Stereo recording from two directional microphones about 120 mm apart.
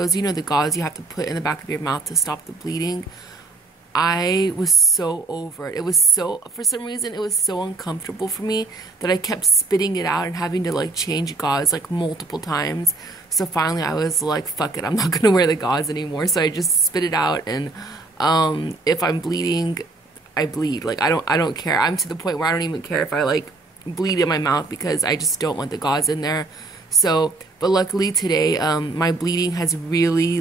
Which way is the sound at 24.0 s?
30° left (ahead or behind).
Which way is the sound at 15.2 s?
35° left (ahead or behind).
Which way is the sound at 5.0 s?
35° left (ahead or behind).